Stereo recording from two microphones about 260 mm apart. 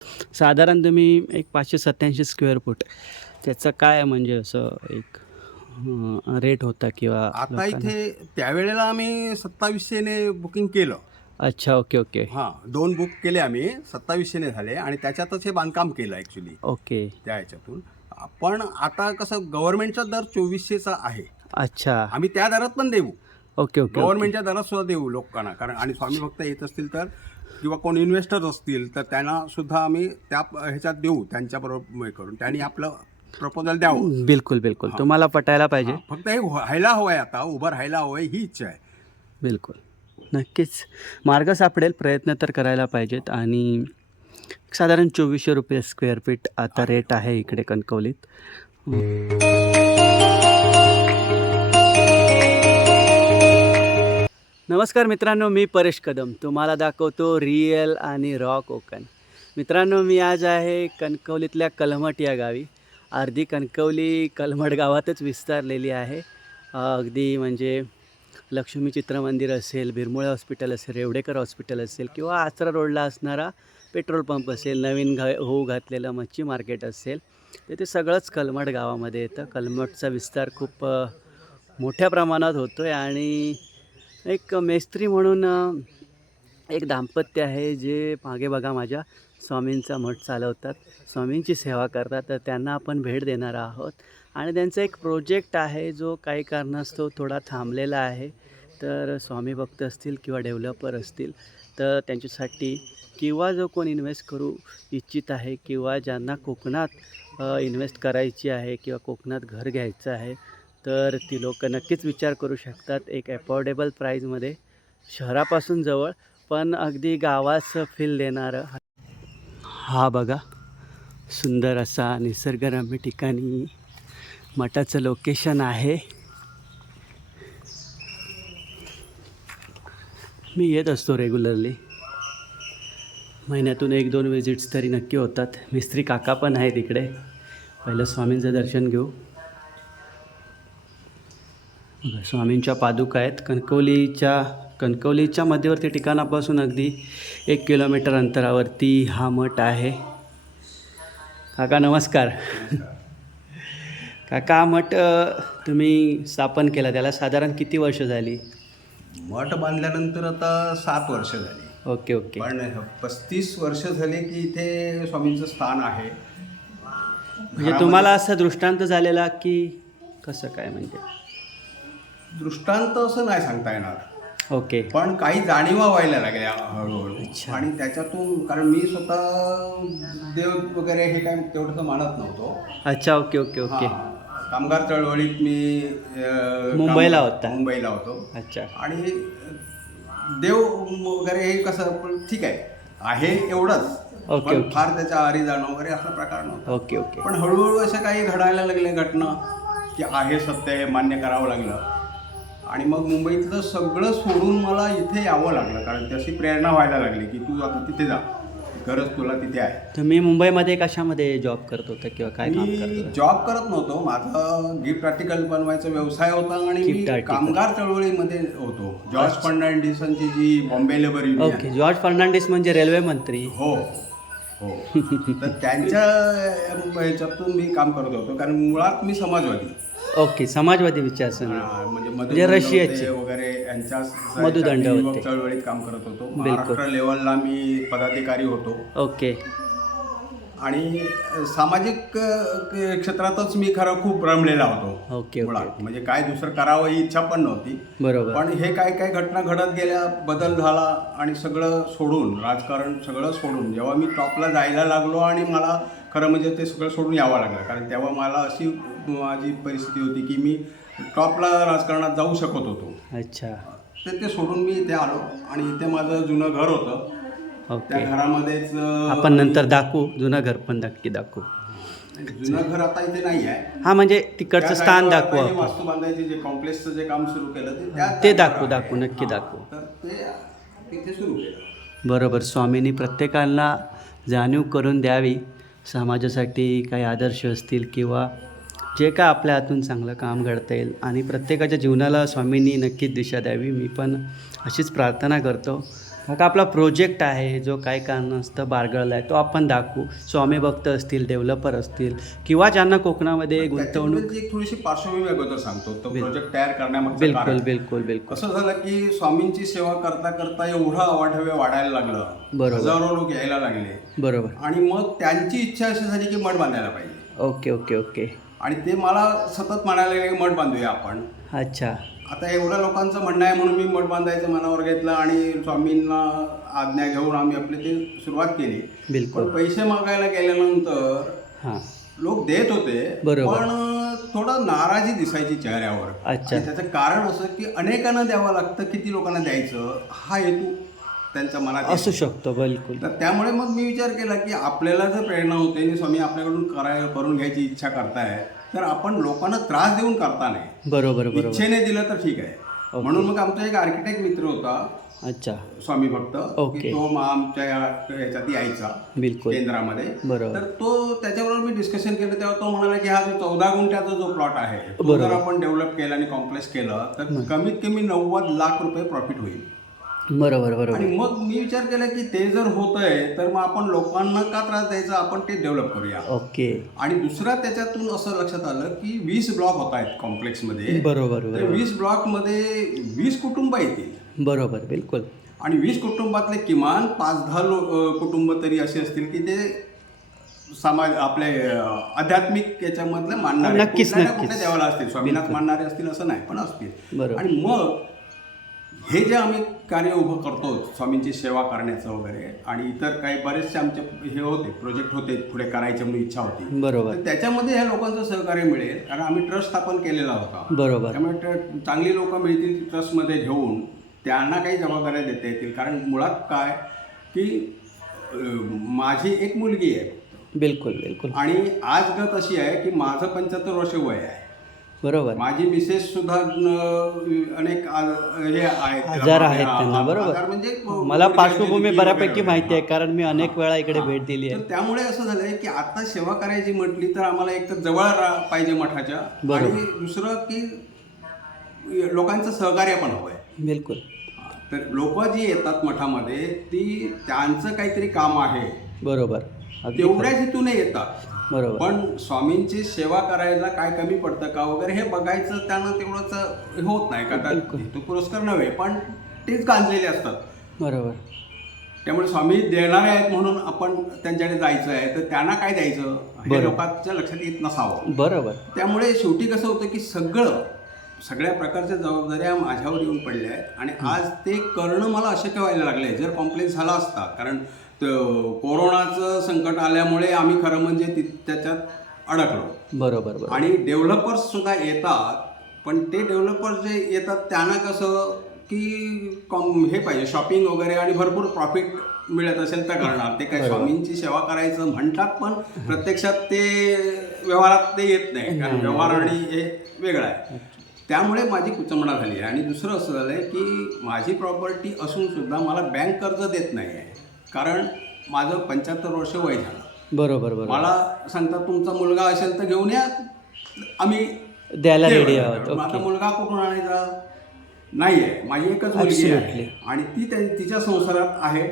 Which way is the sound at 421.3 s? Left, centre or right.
Centre.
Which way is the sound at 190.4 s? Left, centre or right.
Centre.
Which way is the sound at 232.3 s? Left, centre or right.
Centre.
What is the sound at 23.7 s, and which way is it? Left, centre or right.
Speech, centre.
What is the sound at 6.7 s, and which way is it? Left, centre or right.
Speech, right.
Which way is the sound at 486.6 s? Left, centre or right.
Centre.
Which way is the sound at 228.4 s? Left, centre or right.
Centre.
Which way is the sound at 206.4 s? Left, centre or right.
Centre.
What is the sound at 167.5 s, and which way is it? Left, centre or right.
A man's voice, centre.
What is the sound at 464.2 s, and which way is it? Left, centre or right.
Speech, centre.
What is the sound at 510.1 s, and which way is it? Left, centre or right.
A man's voice, centre.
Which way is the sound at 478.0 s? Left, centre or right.
Centre.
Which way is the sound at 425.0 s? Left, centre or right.
Centre.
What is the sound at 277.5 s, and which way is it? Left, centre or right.
Speech, centre.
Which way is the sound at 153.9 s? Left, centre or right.
Centre.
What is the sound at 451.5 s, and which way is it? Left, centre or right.
Speech, centre.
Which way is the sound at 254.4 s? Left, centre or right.
Centre.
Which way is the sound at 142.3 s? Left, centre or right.
Centre.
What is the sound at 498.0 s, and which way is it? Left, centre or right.
A man's voice, centre.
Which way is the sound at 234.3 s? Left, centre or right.
Centre.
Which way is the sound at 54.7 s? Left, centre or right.
Centre.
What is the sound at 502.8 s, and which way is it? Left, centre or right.
A man's voice, centre.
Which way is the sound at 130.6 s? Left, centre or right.
Centre.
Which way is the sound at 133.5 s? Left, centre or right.
Centre.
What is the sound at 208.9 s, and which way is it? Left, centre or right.
A man's voice, centre.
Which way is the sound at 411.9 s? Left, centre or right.
Centre.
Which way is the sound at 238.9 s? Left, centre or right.
Centre.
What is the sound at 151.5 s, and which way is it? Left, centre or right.
Speech, centre.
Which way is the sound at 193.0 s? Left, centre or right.
Centre.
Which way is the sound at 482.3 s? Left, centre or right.
Centre.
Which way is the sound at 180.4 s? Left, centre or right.
Centre.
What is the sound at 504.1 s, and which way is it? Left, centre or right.
A man's voice, centre.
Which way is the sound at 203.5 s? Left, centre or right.
Centre.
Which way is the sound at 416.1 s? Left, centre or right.
Centre.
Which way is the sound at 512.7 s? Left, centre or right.
Centre.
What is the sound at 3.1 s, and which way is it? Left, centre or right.
Speech, right.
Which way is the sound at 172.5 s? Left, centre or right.
Centre.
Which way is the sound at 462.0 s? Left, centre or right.
Centre.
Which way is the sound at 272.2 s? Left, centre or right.
Centre.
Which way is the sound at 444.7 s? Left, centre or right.
Centre.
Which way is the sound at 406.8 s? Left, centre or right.
Centre.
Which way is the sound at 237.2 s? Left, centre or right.
Centre.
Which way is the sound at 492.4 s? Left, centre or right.
Centre.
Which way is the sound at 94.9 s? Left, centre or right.
Centre.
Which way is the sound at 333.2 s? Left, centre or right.
Centre.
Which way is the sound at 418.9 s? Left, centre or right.
Centre.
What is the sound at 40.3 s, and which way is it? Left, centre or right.
Speech, centre.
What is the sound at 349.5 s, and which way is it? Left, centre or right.
A man's voice, centre.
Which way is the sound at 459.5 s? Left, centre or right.
Centre.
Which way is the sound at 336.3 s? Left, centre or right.
Centre.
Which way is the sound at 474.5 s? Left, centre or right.
Centre.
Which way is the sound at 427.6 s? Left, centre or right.
Centre.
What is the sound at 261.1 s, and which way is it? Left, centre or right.
Speech, centre.